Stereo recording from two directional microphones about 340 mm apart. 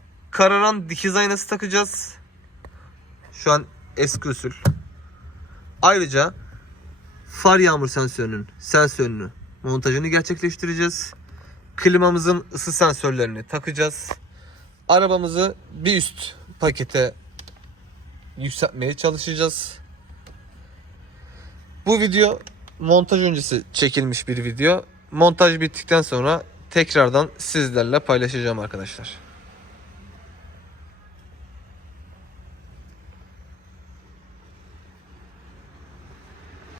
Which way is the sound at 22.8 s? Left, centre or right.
Right.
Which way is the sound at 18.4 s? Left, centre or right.
Centre.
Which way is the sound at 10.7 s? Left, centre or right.
Centre.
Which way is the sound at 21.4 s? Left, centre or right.
Centre.